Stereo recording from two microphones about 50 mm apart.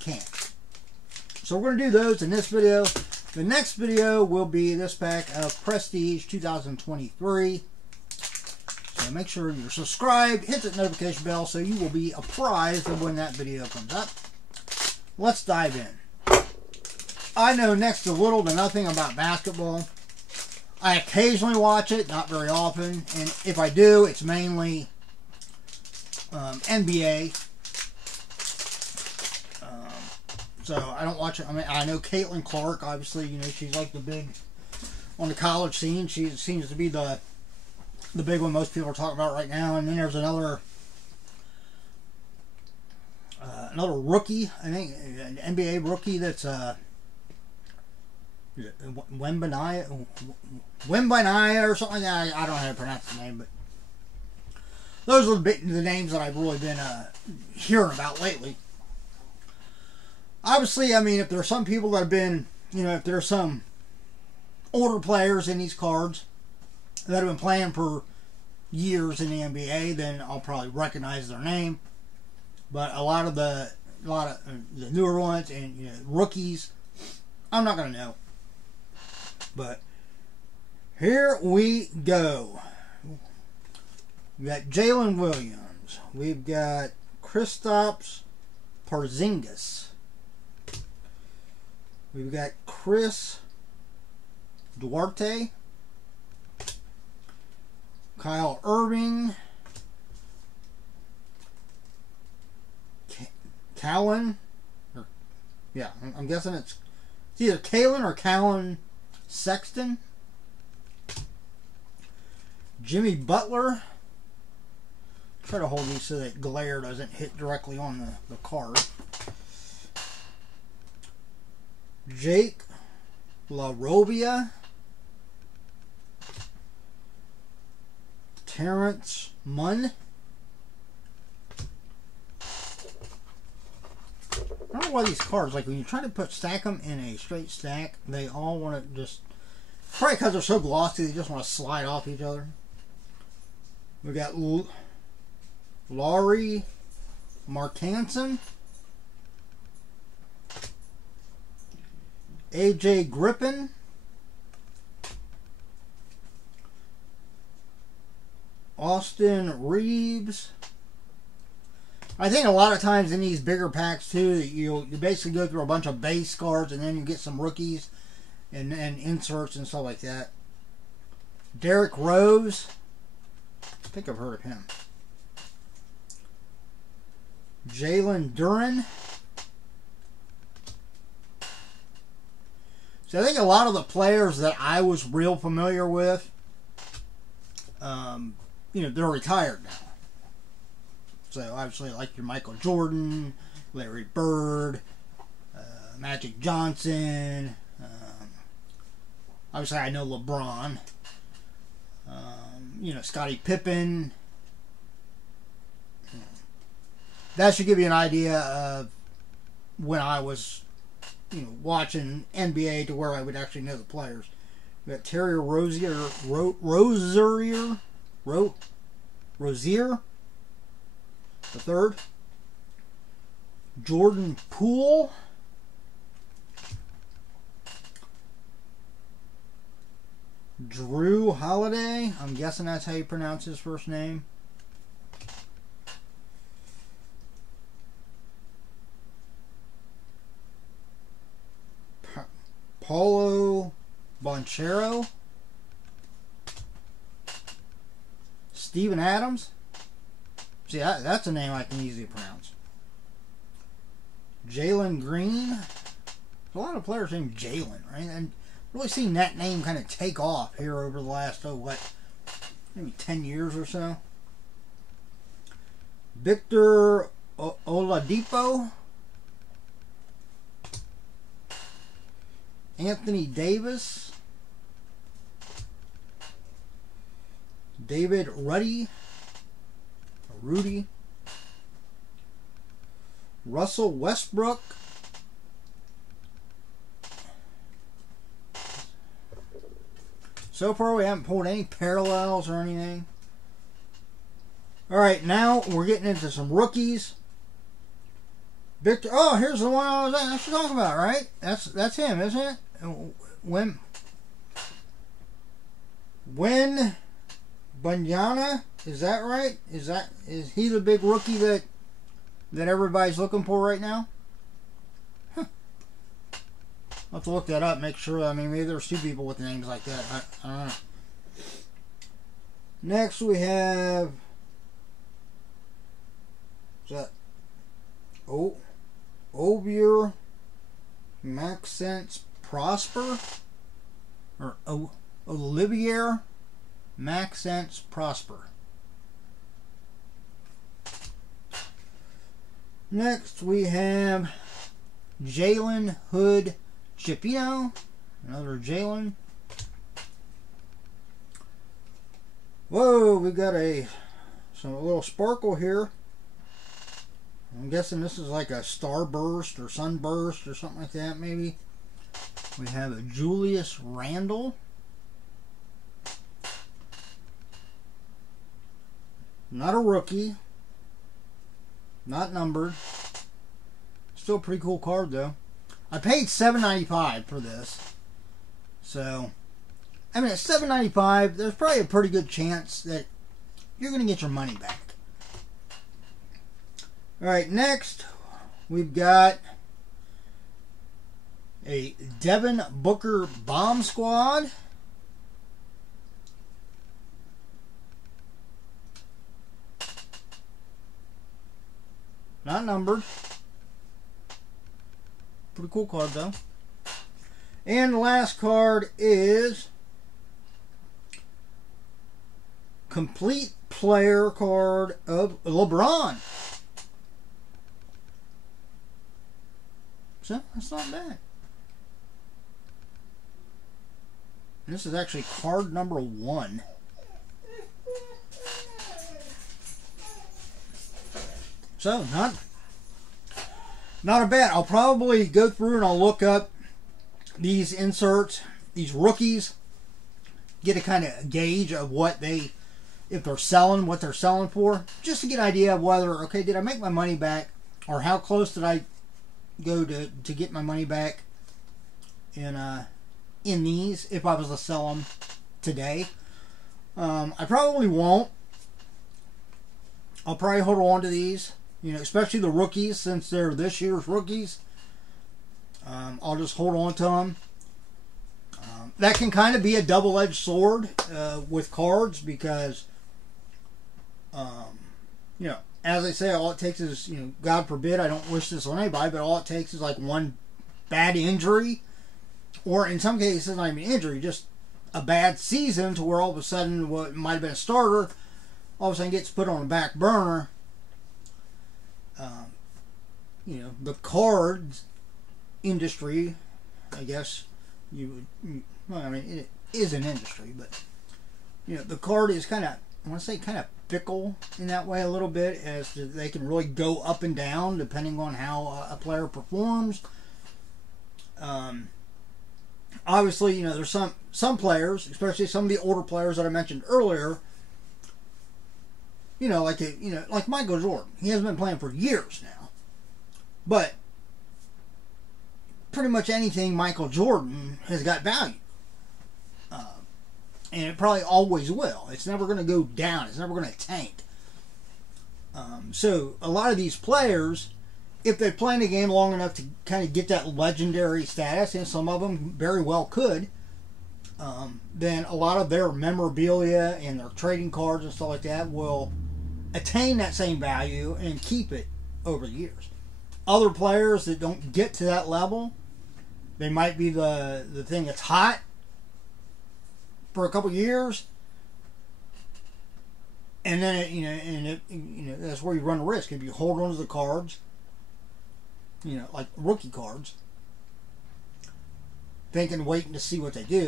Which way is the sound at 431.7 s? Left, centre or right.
Centre.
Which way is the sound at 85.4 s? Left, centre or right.
Centre.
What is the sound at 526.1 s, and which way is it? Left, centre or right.
Speech, centre.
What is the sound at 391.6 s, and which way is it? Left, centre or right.
Speech, centre.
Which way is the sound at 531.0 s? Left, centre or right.
Centre.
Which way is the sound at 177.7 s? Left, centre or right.
Centre.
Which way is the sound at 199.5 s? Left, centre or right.
Centre.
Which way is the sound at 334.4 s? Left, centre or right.
Centre.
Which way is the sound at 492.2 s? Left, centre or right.
Centre.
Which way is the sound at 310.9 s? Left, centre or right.
Centre.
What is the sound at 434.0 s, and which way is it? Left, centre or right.
Speech, centre.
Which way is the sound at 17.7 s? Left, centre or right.
Centre.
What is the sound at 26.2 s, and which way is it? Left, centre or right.
Speech, centre.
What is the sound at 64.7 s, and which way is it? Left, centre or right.
Speech, centre.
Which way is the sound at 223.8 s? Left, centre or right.
Centre.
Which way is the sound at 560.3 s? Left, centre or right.
Centre.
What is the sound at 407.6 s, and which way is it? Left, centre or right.
Speech, centre.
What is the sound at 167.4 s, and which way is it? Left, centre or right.
Speech, centre.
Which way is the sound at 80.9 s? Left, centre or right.
Centre.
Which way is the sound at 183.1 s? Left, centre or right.
Centre.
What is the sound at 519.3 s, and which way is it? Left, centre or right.
Speech, centre.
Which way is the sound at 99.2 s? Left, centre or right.
Centre.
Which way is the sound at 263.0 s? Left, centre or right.
Centre.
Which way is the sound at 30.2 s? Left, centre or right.
Centre.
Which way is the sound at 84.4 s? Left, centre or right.
Centre.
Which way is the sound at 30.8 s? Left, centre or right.
Centre.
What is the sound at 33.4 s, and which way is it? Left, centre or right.
Speech, right.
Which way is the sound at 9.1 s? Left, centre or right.
Centre.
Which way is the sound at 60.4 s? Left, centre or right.
Centre.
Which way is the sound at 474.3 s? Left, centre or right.
Centre.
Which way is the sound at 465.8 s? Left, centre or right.
Centre.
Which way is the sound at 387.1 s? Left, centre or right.
Centre.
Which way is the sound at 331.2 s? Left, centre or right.
Centre.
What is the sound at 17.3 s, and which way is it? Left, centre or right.
Speech, centre.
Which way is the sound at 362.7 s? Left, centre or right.
Centre.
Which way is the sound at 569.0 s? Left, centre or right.
Centre.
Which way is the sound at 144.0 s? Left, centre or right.
Centre.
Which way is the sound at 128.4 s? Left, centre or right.
Centre.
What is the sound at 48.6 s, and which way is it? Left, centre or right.
Speech, centre.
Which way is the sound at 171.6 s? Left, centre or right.
Centre.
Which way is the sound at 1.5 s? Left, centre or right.
Centre.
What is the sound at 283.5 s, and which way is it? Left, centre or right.
Speech, centre.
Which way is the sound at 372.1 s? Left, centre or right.
Centre.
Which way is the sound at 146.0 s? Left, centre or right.
Centre.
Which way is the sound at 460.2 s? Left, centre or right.
Centre.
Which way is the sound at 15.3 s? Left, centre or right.
Centre.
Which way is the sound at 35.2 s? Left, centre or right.
Centre.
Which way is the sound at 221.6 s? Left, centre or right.
Centre.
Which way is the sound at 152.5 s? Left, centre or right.
Centre.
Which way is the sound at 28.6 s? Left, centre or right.
Centre.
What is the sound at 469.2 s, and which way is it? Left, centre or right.
Speech, centre.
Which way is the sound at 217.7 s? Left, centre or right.
Centre.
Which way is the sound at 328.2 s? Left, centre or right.
Centre.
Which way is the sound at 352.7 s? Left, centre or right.
Centre.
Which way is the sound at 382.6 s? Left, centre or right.
Centre.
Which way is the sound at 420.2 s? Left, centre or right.
Centre.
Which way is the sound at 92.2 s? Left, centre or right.
Centre.